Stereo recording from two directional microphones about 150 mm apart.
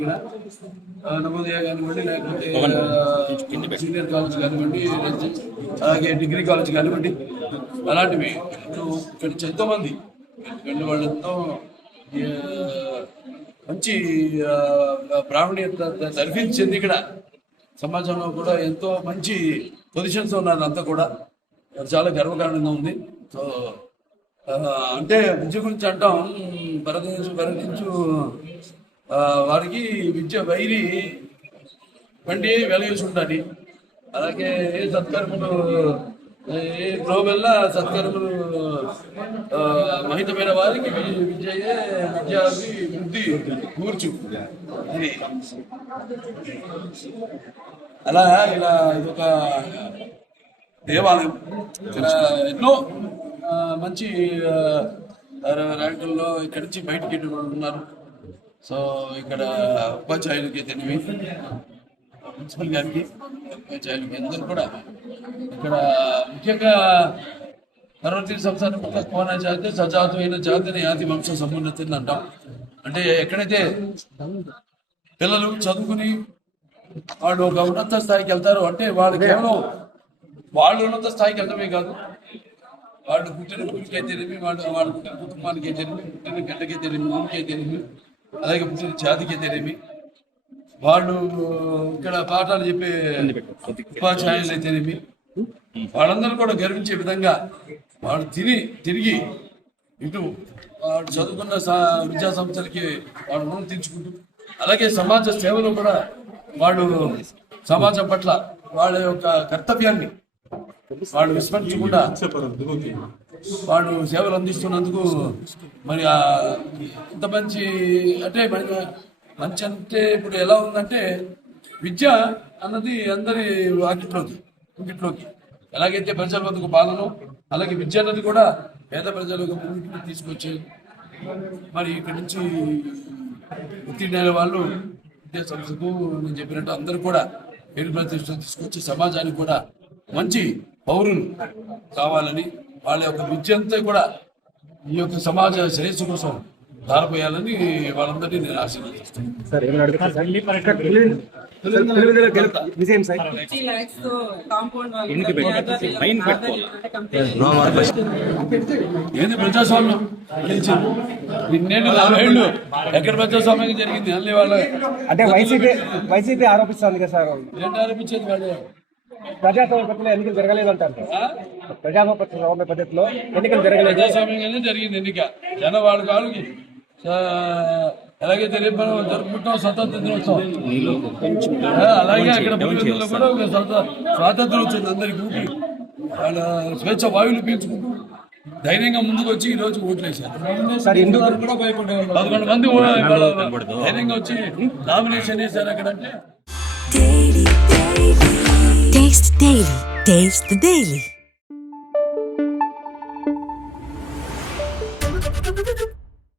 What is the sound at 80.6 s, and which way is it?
A man's voice, 5° right (ahead or behind).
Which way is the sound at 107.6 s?
10° right (ahead or behind).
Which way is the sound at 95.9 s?
5° right (ahead or behind).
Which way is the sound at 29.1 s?
10° right (ahead or behind).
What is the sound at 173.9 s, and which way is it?
A man's voice, 5° right (ahead or behind).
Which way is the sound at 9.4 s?
Centre (ahead or behind).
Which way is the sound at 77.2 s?
10° right (ahead or behind).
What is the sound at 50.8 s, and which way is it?
A man's voice, 10° right (ahead or behind).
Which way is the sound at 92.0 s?
5° right (ahead or behind).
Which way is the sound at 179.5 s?
5° right (ahead or behind).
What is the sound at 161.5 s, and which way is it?
A man's voice, centre (ahead or behind).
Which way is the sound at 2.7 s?
15° right (ahead or behind).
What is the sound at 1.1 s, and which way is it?
A man's voice, 15° right (ahead or behind).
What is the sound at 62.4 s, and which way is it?
A man's voice, 5° right (ahead or behind).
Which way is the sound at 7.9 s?
Centre (ahead or behind).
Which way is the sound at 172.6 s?
60° right (ahead or behind).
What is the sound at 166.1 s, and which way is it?
A man's voice, 60° right (ahead or behind).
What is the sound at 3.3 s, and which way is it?
Speech, 40° right (ahead or behind).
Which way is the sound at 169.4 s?
55° right (ahead or behind).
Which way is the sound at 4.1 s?
15° right (ahead or behind).